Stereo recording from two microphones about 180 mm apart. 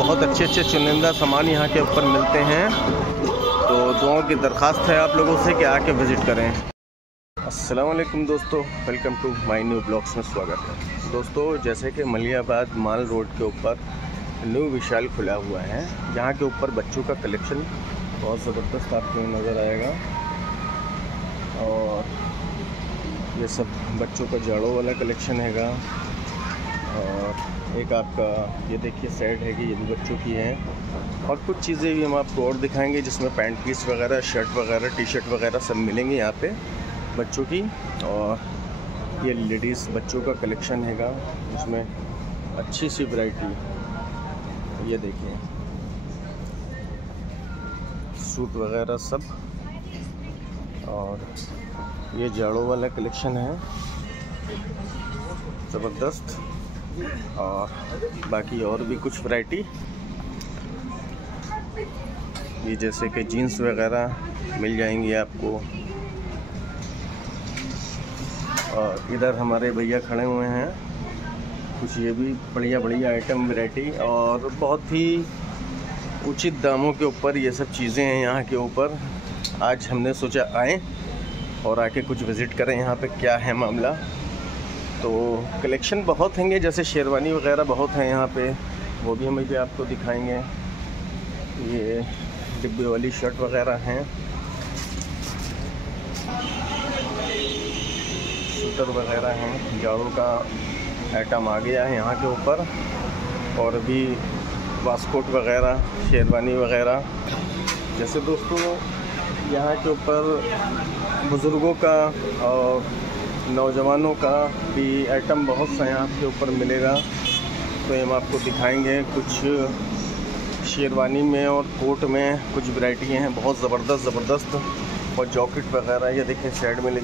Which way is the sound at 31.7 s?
10° right (ahead or behind).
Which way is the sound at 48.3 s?
30° right (ahead or behind).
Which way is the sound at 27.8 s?
30° right (ahead or behind).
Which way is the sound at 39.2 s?
25° right (ahead or behind).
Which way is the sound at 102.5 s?
25° right (ahead or behind).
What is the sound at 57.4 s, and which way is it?
Speech, 20° right (ahead or behind).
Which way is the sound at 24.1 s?
30° right (ahead or behind).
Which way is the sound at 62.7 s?
10° right (ahead or behind).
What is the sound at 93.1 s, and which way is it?
Speech, 15° right (ahead or behind).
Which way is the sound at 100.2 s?
15° right (ahead or behind).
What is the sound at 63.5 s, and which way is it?
Speech, 10° right (ahead or behind).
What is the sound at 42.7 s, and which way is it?
Speech, 30° right (ahead or behind).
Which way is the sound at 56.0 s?
25° right (ahead or behind).